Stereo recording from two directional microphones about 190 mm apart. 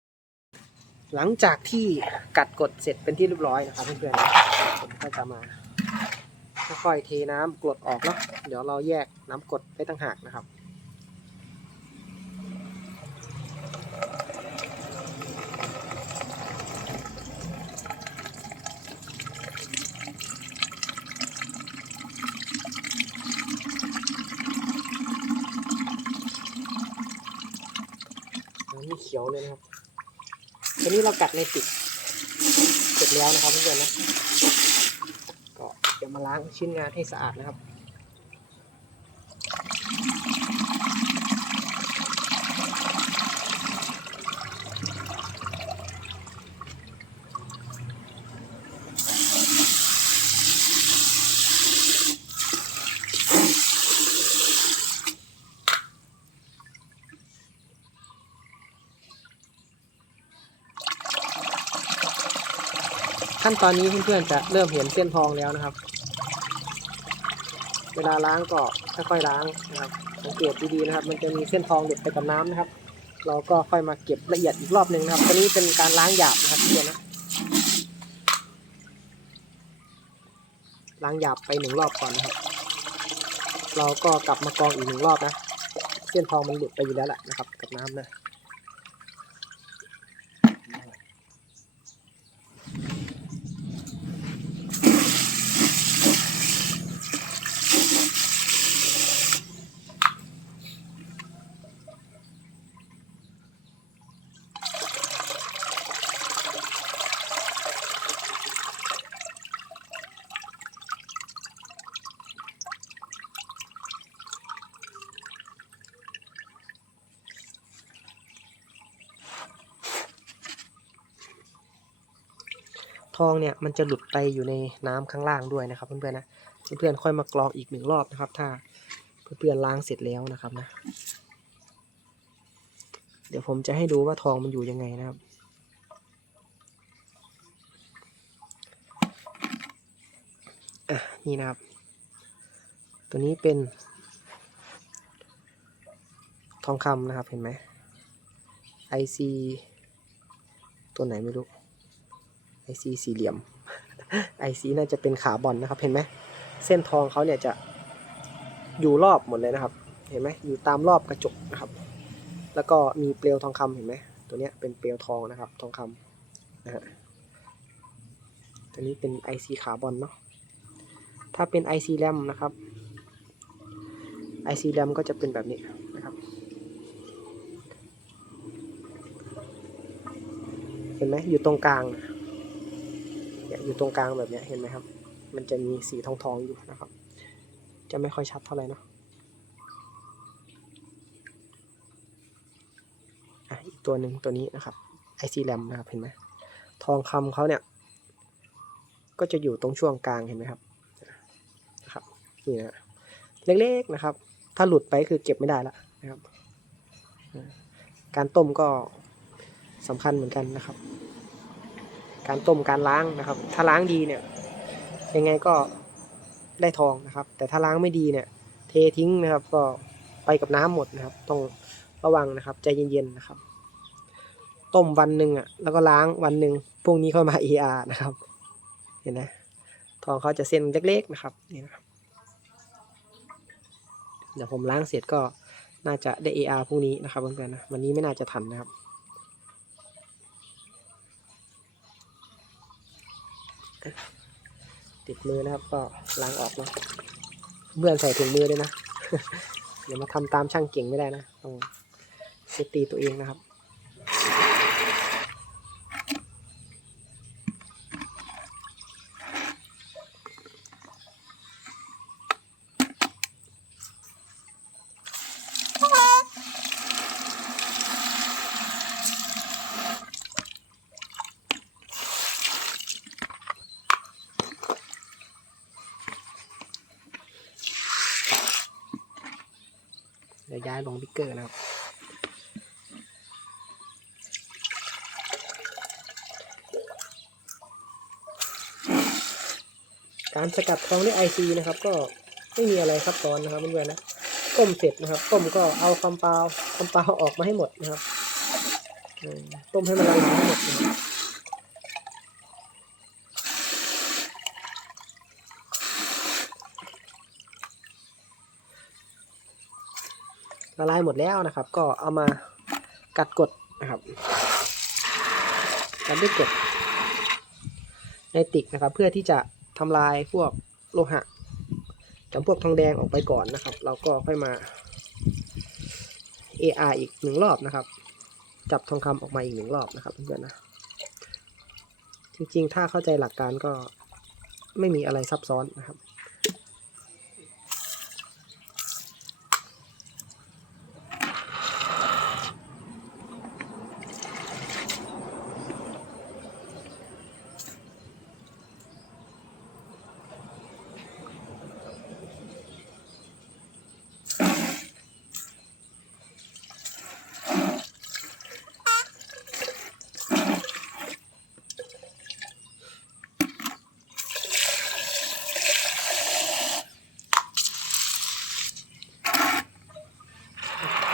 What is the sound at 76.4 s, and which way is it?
Water, 35° right (ahead or behind).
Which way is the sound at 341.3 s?
25° right (ahead or behind).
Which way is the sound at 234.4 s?
35° right (ahead or behind).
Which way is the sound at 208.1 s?
15° right (ahead or behind).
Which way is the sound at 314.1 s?
20° right (ahead or behind).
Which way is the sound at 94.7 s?
50° right (ahead or behind).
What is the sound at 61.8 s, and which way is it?
Water, 15° right (ahead or behind).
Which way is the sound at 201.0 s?
15° right (ahead or behind).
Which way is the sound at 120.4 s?
50° right (ahead or behind).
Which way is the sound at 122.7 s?
30° right (ahead or behind).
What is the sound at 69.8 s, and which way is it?
Speech, 10° right (ahead or behind).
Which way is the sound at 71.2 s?
25° right (ahead or behind).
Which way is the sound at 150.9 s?
20° right (ahead or behind).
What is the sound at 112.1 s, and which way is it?
Drip, 10° right (ahead or behind).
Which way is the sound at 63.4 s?
25° right (ahead or behind).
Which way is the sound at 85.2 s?
25° right (ahead or behind).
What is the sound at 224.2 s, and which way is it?
Speech, 30° right (ahead or behind).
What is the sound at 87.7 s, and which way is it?
Speech, 20° right (ahead or behind).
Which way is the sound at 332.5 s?
50° right (ahead or behind).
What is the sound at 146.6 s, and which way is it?
Speech, 20° right (ahead or behind).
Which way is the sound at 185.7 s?
10° right (ahead or behind).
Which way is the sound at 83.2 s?
15° right (ahead or behind).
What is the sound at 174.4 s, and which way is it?
Speech, 20° right (ahead or behind).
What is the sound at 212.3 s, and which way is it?
Speech, 10° right (ahead or behind).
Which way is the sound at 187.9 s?
35° right (ahead or behind).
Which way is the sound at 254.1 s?
15° right (ahead or behind).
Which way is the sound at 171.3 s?
25° right (ahead or behind).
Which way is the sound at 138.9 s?
5° left (ahead or behind).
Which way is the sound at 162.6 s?
15° right (ahead or behind).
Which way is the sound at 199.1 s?
5° right (ahead or behind).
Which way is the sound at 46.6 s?
10° right (ahead or behind).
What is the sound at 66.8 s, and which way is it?
Water, 10° right (ahead or behind).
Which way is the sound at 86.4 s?
25° right (ahead or behind).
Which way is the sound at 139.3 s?
Centre (ahead or behind).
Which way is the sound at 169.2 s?
30° right (ahead or behind).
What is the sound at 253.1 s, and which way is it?
Speech, 35° right (ahead or behind).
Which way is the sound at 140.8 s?
30° right (ahead or behind).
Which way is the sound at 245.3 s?
40° right (ahead or behind).